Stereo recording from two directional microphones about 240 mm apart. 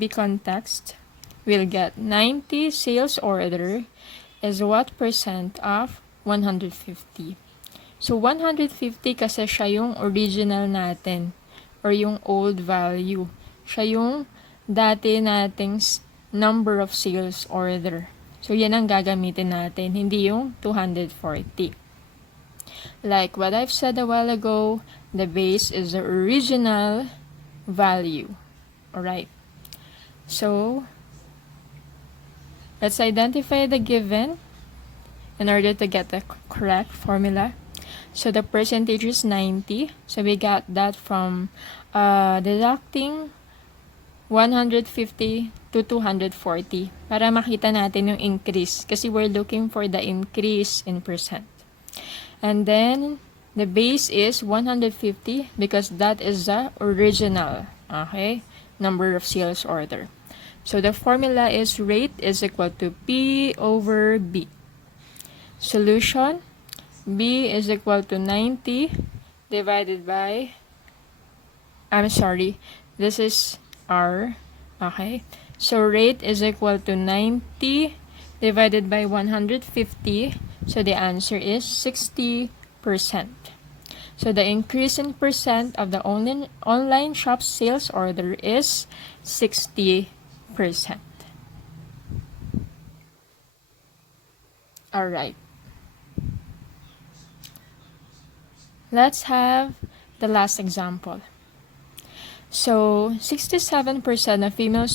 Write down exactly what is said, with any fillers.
B context, we'll get ninety sales order is what percent of one hundred fifty. So, one hundred fifty kasi siya yung original natin or yung old value. Siya yung dati nating number of sales order. So, yan ang gagamitin natin, hindi yung two hundred forty. Like what I've said a while ago, the base is the original value. Alright. So, let's identify the given in order to get the correct formula. So, the percentage is ninety. So, we got that from uh, deducting one hundred fifty to two hundred forty para makita natin yung increase kasi we're looking for the increase in percent. And then, the base is one hundred fifty because that is the original, okay, number of sales order. So, the formula is rate is equal to P over B. Solution, B is equal to ninety divided by, I'm sorry, this is R, okay? So, rate is equal to ninety divided by one hundred fifty. So, the answer is sixty percent. So, the increase in percent of the online, online shop sales order is sixty percent. Alright. Let's have the last example. So, sixty-seven percent of female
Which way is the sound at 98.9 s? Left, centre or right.
Left.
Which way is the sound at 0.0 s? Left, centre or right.
Left.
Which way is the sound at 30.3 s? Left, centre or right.
Left.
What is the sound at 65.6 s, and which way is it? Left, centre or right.
A woman's voice, left.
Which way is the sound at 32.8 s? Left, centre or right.
Left.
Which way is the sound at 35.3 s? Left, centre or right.
Left.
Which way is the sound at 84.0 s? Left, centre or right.
Left.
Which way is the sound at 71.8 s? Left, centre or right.
Left.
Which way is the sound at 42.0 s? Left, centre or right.
Left.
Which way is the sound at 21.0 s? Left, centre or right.
Left.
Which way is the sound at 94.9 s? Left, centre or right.
Centre.